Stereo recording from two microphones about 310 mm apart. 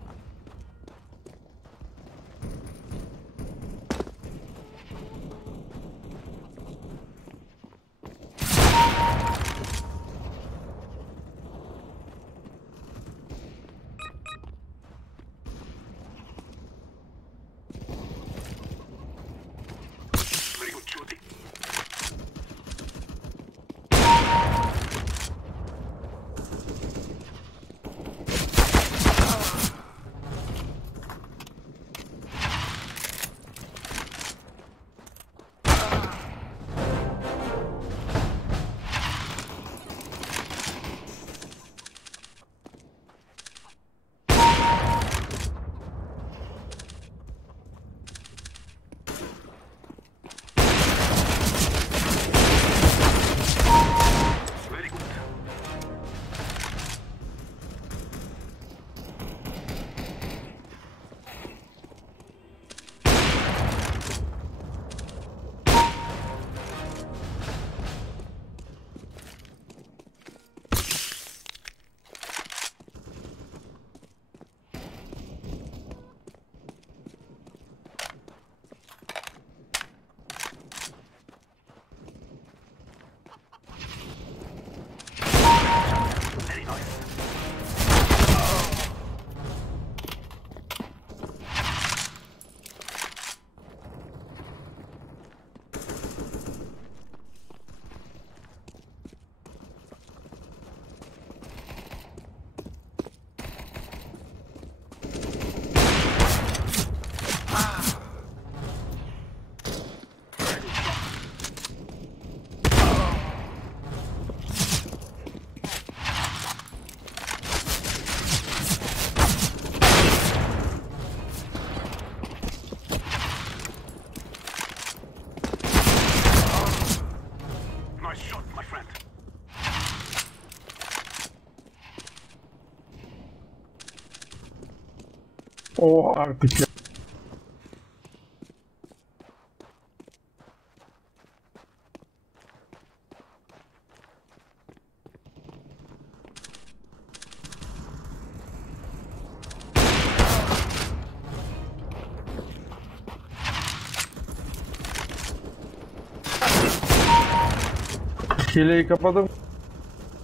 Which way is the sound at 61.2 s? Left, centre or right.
Centre.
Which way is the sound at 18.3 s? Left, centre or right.
Centre.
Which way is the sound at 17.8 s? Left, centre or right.
Centre.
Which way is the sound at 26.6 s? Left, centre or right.
Right.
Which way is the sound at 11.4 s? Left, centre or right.
Centre.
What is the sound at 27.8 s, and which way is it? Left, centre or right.
Fusillade, centre.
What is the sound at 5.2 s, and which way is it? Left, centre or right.
Music, centre.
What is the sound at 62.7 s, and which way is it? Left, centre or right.
Fusillade, centre.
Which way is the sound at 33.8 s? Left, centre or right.
Centre.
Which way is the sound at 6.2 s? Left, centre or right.
Centre.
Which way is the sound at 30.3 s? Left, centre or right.
Centre.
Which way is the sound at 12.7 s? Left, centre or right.
Left.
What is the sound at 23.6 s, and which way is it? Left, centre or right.
Fusillade, centre.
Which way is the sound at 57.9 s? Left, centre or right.
Left.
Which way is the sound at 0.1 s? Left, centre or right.
Centre.